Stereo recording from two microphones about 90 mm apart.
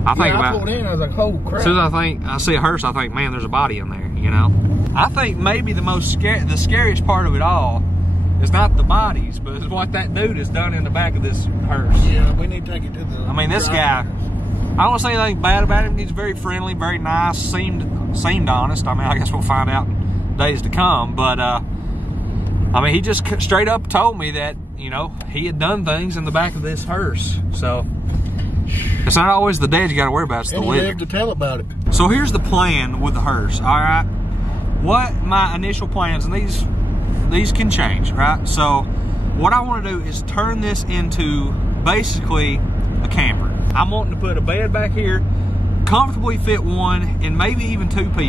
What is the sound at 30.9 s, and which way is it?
Speech, 20° left (ahead or behind).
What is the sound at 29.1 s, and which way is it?
Speech, 20° right (ahead or behind).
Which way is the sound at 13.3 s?
20° right (ahead or behind).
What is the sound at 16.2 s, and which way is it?
Speech, 15° right (ahead or behind).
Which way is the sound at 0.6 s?
20° left (ahead or behind).